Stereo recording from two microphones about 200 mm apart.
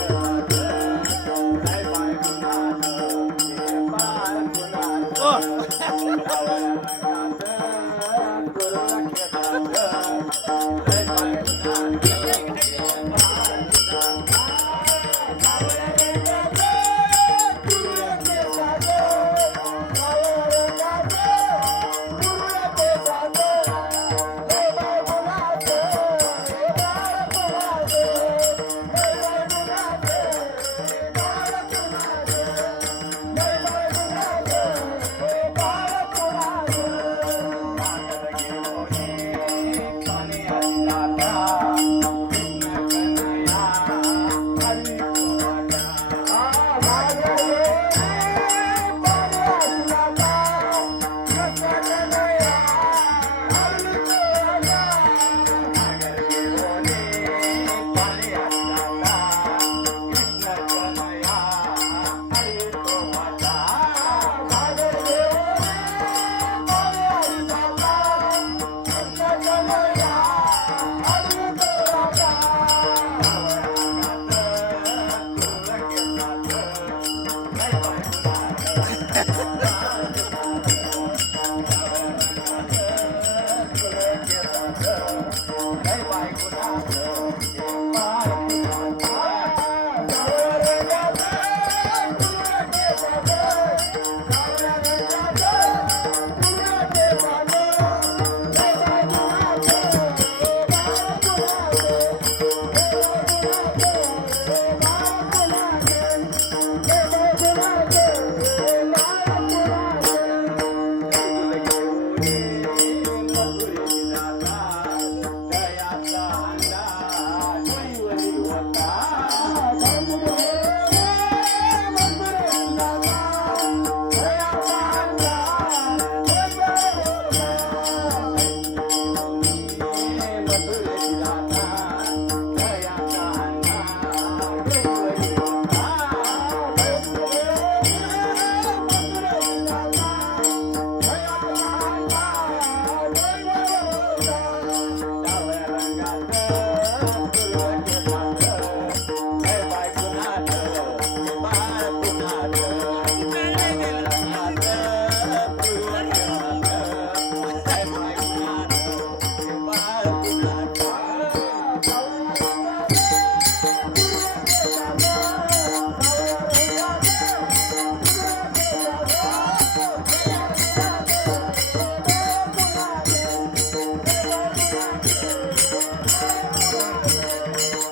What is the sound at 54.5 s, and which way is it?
Music, 55° left (ahead or behind).